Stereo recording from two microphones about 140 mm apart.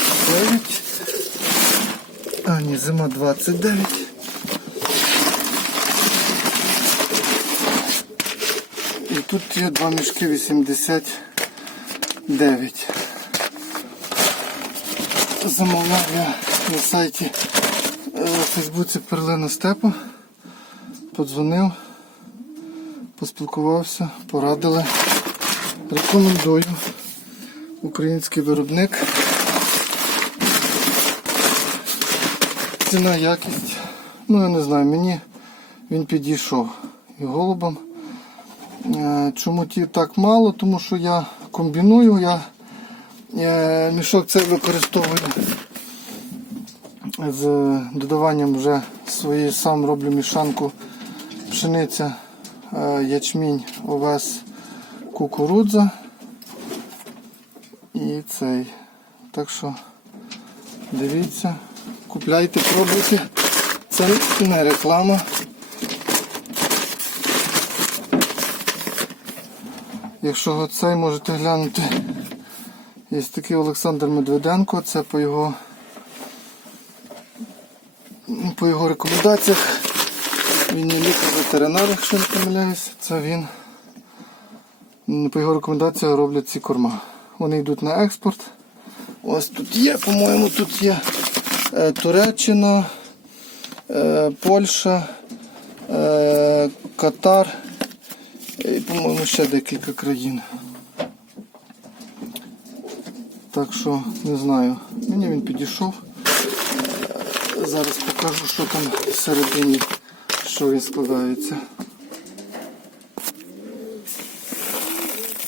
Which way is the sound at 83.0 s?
20° left (ahead or behind).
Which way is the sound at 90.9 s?
40° left (ahead or behind).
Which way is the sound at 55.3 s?
35° left (ahead or behind).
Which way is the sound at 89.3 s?
25° left (ahead or behind).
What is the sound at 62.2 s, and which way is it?
Speech, 50° left (ahead or behind).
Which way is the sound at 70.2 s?
15° left (ahead or behind).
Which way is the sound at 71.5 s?
30° left (ahead or behind).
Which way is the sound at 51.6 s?
25° left (ahead or behind).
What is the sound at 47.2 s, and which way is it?
Speech, 15° left (ahead or behind).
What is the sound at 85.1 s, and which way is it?
Speech, 15° left (ahead or behind).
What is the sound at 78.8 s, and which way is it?
Speech, 25° left (ahead or behind).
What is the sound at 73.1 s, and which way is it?
Speech, 15° left (ahead or behind).